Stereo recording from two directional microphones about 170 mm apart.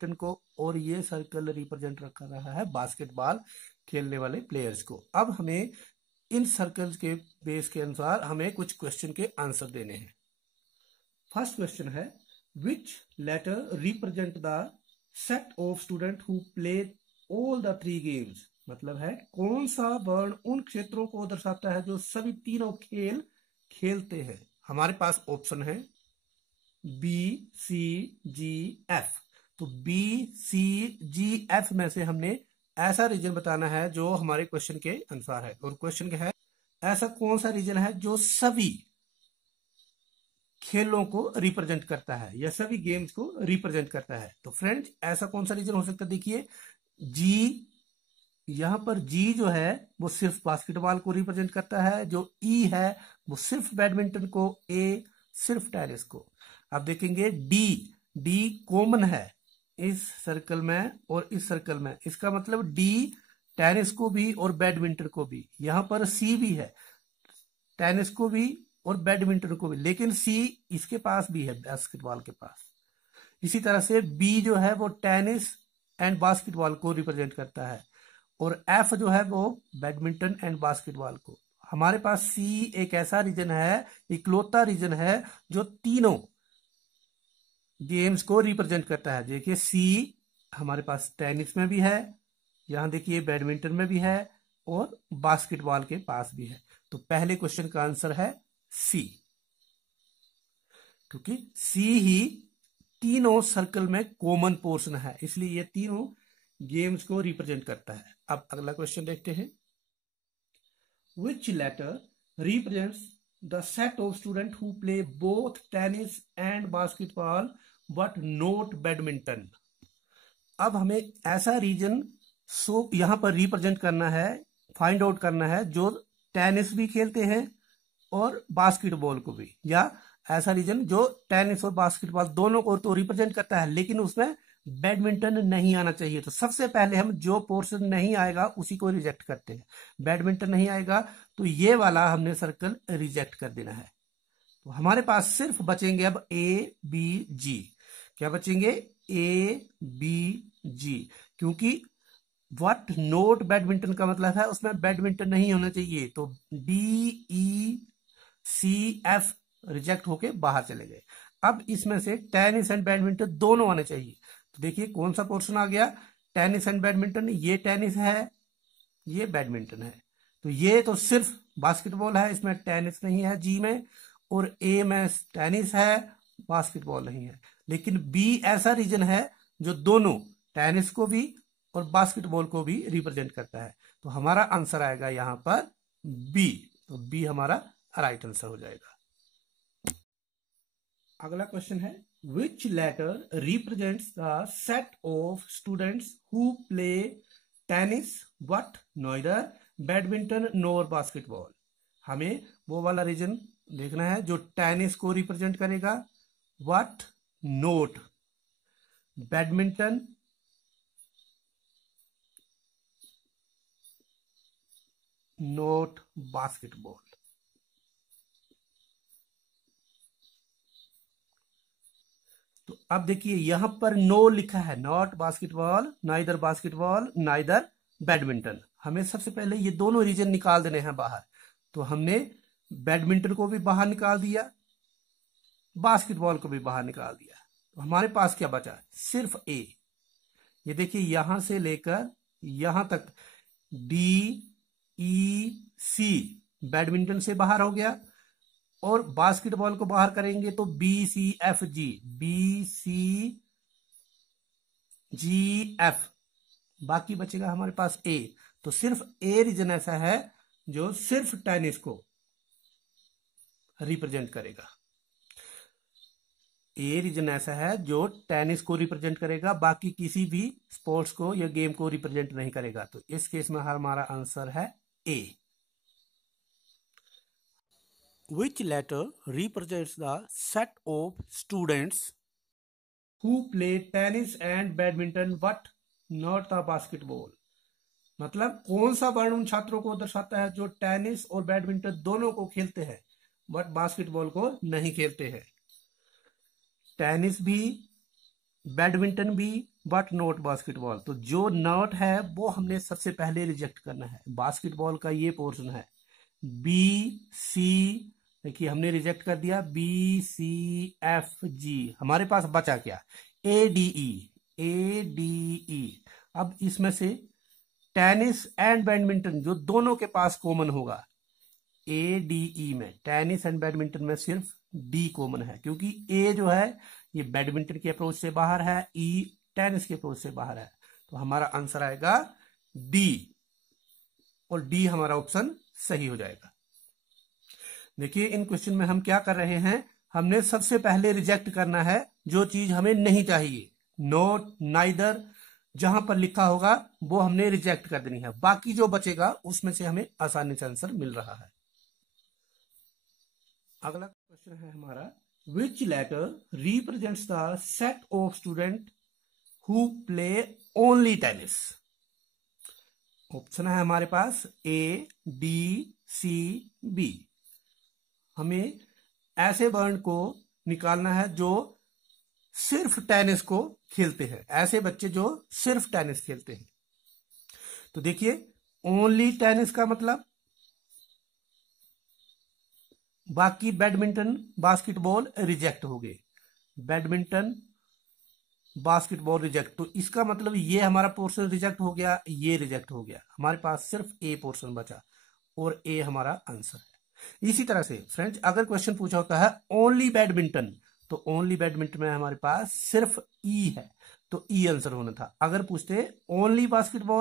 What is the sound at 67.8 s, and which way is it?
Speech, 20° right (ahead or behind).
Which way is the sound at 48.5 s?
20° right (ahead or behind).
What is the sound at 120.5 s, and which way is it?
A man's voice, 25° right (ahead or behind).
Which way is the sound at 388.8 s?
25° right (ahead or behind).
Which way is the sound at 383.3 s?
25° right (ahead or behind).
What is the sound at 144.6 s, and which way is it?
Speech, 25° right (ahead or behind).